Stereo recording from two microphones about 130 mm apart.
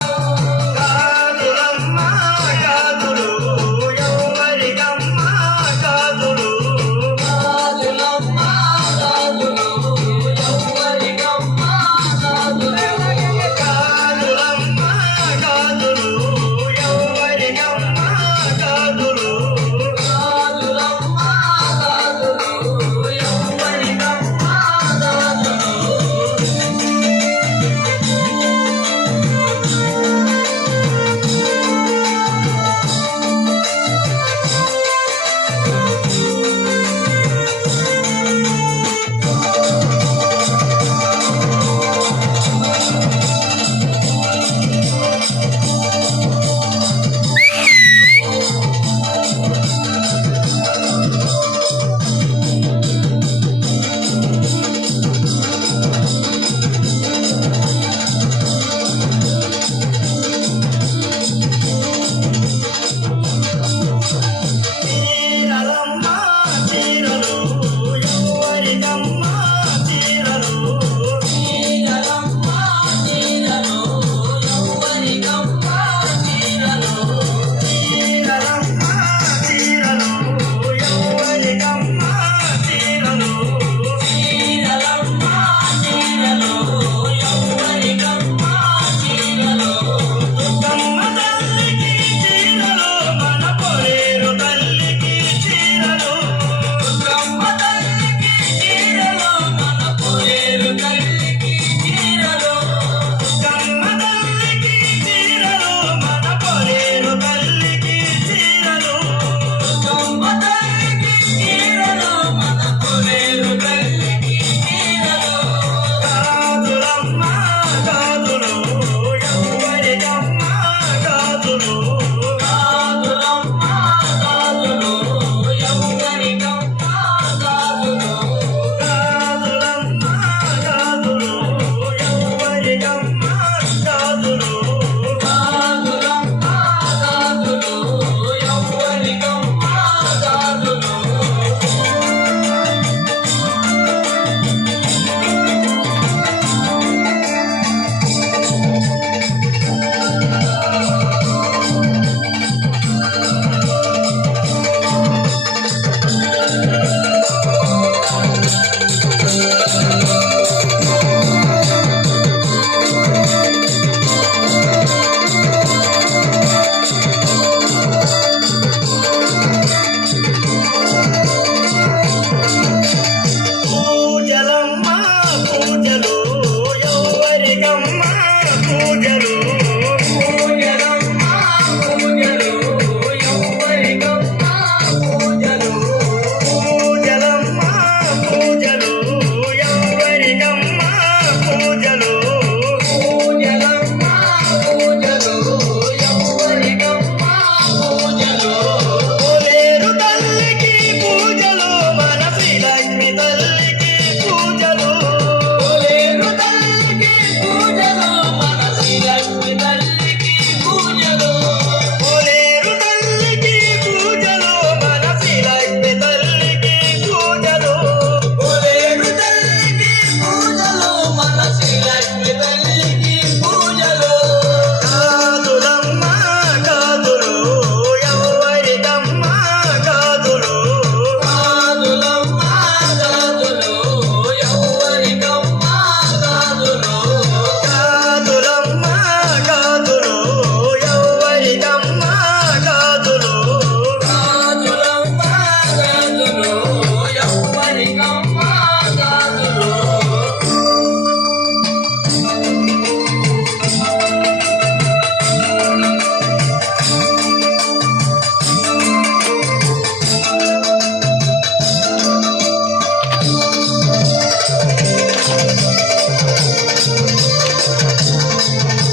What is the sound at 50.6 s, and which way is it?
Music, 35° right (ahead or behind).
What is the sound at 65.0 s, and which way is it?
Music, 40° right (ahead or behind).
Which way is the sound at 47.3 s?
10° left (ahead or behind).